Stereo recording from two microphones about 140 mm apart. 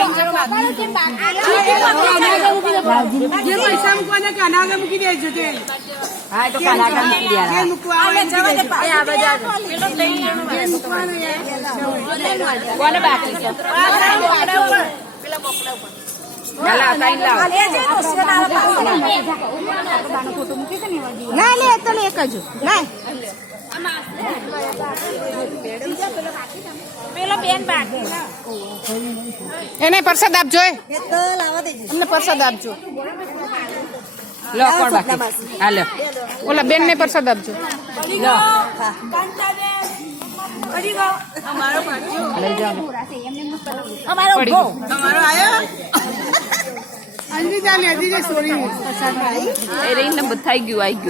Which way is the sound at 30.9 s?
25° right (ahead or behind).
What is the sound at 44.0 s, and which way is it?
Speech, 15° right (ahead or behind).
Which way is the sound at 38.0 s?
35° left (ahead or behind).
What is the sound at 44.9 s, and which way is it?
Speech, centre (ahead or behind).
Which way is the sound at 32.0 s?
15° left (ahead or behind).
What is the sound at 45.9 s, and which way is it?
Chuckle, 25° right (ahead or behind).